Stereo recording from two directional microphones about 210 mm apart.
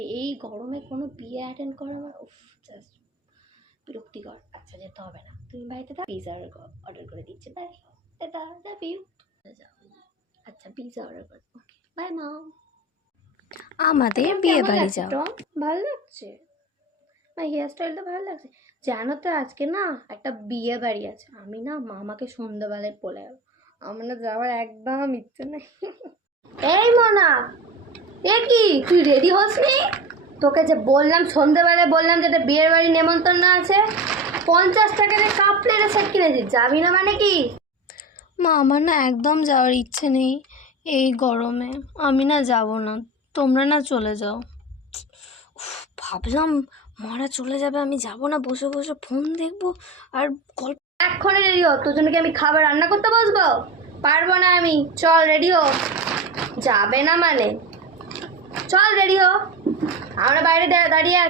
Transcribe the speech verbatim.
এই গরমে কোনো বিয়ে অ্যাটেন্ড করা আমার উফ জাস্ট বিরক্তিকর। আচ্ছা যেতে হবে না, তুমি বাড়িতে থাক, পিৎজা অর্ডার করে দিচ্ছি। বাই দাদা, লাভ ইউ। আচ্ছা পিৎজা অর্ডার করে, ওকে বাই মা। আমাদের বিয়ে বাড়ি যাও। ভালো লাগছে, আমার হেয়ার স্টাইলটা ভালো লাগছে। জানো তো আজকে না একটা বিয়ে বাড়ি আছে, আমি না মামাকে সন্ধ্যাবেলায় বলে যাবো, আমার না যাওয়ার একদম ইচ্ছে নেই। এই মোনা, এ কি তুই রেডি হসনি? তোকে যে বললাম সন্ধ্যাবেলায় বললাম যে একটা বিয়ের বাড়ি নেমন্তন্ন আছে, পঞ্চাশ টাকা দিয়ে কাপ প্লেটে সেট কিনেছি, যাবি না মানে কি? মা আমার না একদম যাওয়ার ইচ্ছে নেই এই গরমে, আমি না যাব না, তোমরা না চলে যাও। ভাবলাম মারা চলে যাবে, আমি যাব না, বসে বসে ফোন দেখবো আর গল্প। এক্ষণে রেডি হো, তোর জন্য কি আমি খাবার রান্না করতে বসবো? পারবো না আমি, চল রেডি হো। যাবে না মানে চল রেডি হো, আমরা বাইরে দাঁড়িয়ে আছি।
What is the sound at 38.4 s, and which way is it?
A woman's voice, 40° left (ahead or behind).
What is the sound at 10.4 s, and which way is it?
A woman's voice, 25° right (ahead or behind).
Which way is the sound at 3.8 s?
25° right (ahead or behind).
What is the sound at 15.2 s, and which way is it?
A woman's voice, 15° right (ahead or behind).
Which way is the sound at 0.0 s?
20° right (ahead or behind).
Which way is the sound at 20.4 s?
15° right (ahead or behind).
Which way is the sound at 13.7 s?
45° left (ahead or behind).